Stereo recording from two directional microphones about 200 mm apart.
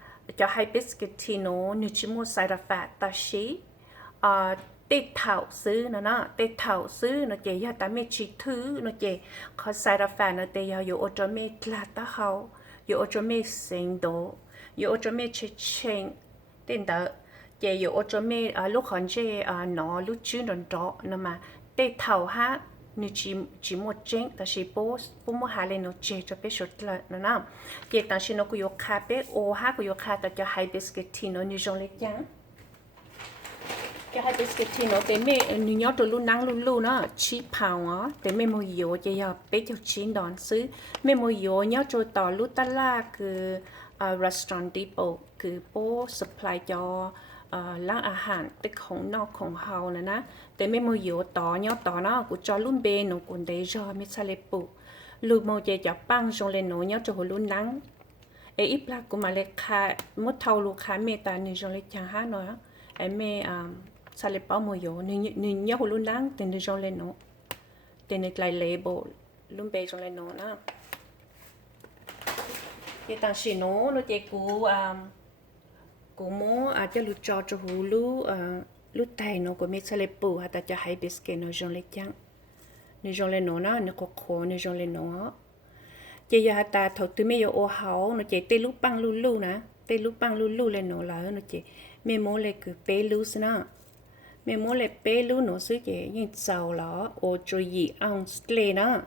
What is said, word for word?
cho hibiscus tino nutrimo syrafat tashi à tê thảo sư nó nó tê thảo sư nó chỉ ya ta mê chi thứ nó chỉ có syrafat nó tê ya yo otro mê plata hao yo otro mê sinh đồ yo otro mê che chen tên đó chỉ yo otro mê à lúc còn chơi à nó lúc chưa đòn trọ nó mà tê thảo ha như chỉ chỉ một chén ta chỉ bố bố mua hà lên nó chơi cho bé sốt là nó nè cái ta chỉ nó có yok cà bé ô ha có yok cà ta cho hibiscus tino như trong lấy trắng cái hibiscus tino bé mẹ như nhớ từ luôn nắng luôn luôn nó chỉ phào á bé mẹ mua dầu cho giờ bé cho chín đòn xứ mẹ mua dầu nhớ cho tàu lúc ta la cứ restaurant depot cứ bố supply choร้านอาหารแต่ของนอกของเฮานะนะแต่ไม่มาอยู่ต่อยอต่อเนาะกูจอรุ่นเบนหนูกูได้จอไม่ใช่เลยปุ๊ลูกโมเจจะปังจงเลยหนูยอจะหัวรุ่นนังเออีปลากูมาเลยค่ะมดเท่าลูกค้าเมตาหนึ่งจงเลยจังห้าหน่อยไอเมอ่าใช่เลยป้าโมอยู่หนึ่งหนึ่งยอหัวรุ่นนังแต่หนึ่งจงเลยหนูแต่หนึ่งลายเลเบลรุ่นเบจงเลยหนูนะเกี่ยต่างสีหนูหนูเจกูอ่ากูโม่อาจจะรู้จอจะหูรู้อ่ารู้ไตเนาะก็ไม่ใช่เลยปู่แต่จะให้บิสกิตเนาะจงเลยจังในจงเลยเนาะนะในก็โคในจงเลยเนาะเจียาตาถอดตัวไม่ยอโอเฮาเนาะเจเตลูปังลูลูนะเตลูปังลูลูเลยเนาะแล้วเนาะเจไม่โม่เลยคือเปลูสนะไม่โม่เลยเปลูเนาะซื้อเจยิ่งเจ้าละโอจุยอังสเลนะ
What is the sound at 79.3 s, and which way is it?
Speech, 40° left (ahead or behind).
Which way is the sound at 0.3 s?
10° left (ahead or behind).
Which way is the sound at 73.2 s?
45° left (ahead or behind).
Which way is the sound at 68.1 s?
20° left (ahead or behind).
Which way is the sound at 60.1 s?
20° left (ahead or behind).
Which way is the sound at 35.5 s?
20° left (ahead or behind).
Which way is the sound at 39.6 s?
15° left (ahead or behind).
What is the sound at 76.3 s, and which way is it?
Speech, 55° left (ahead or behind).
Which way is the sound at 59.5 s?
20° left (ahead or behind).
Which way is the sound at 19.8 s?
5° left (ahead or behind).